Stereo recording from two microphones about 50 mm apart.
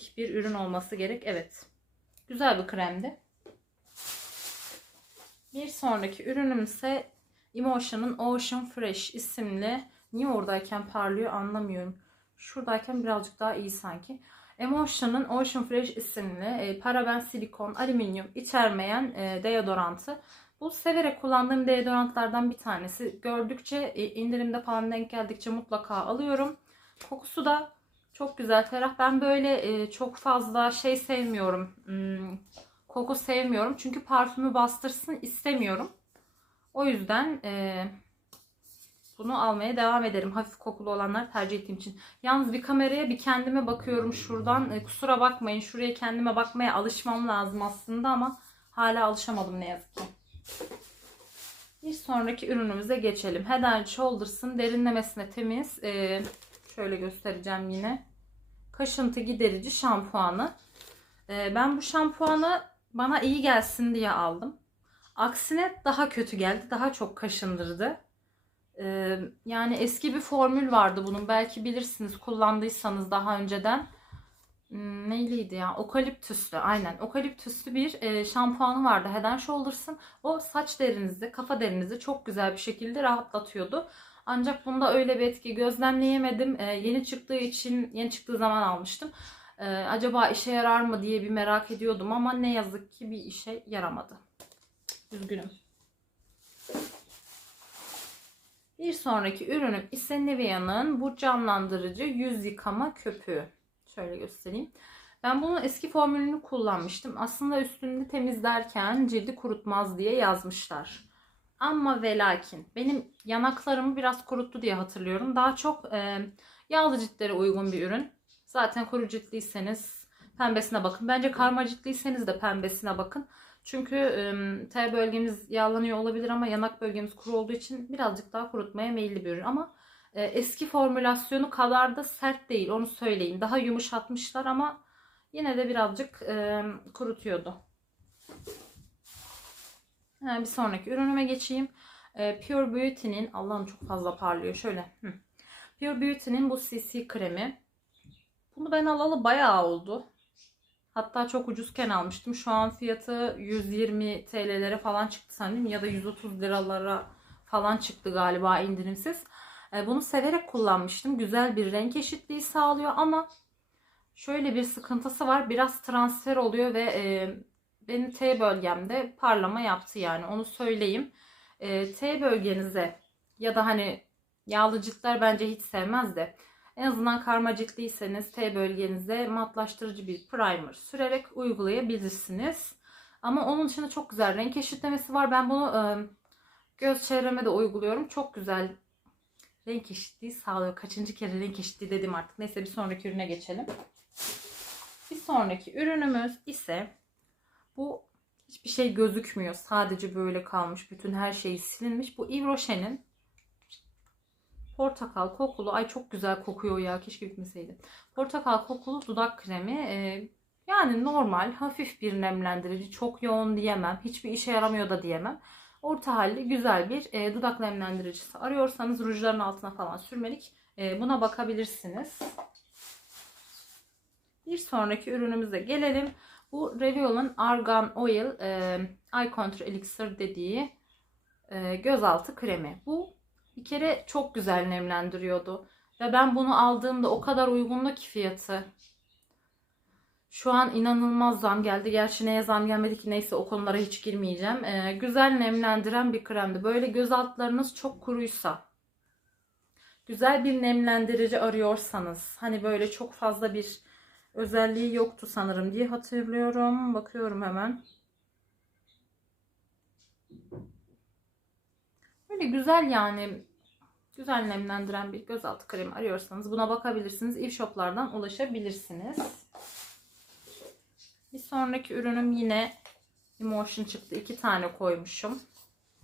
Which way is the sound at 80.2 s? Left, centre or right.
Right.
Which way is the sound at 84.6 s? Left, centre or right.
Right.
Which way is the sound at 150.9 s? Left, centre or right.
Right.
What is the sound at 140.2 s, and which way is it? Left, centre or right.
A woman's voice, centre.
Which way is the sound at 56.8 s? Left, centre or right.
Right.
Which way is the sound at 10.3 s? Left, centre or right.
Right.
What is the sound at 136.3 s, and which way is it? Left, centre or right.
Speech, right.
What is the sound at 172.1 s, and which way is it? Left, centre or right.
Speech, right.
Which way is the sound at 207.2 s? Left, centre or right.
Centre.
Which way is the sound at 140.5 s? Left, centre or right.
Right.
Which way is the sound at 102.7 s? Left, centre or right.
Right.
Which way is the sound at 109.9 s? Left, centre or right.
Right.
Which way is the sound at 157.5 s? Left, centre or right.
Right.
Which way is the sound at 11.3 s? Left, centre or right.
Right.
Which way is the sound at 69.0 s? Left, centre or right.
Right.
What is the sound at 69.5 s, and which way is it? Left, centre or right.
A woman's voice, centre.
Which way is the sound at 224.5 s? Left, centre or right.
Right.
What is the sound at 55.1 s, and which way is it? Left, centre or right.
Speech, centre.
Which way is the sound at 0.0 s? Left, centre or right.
Right.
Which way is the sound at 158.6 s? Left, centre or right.
Right.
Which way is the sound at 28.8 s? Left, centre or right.
Centre.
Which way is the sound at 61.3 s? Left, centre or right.
Centre.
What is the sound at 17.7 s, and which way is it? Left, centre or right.
A woman's voice, right.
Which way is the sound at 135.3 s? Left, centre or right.
Right.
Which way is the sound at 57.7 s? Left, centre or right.
Right.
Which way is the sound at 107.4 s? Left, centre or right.
Right.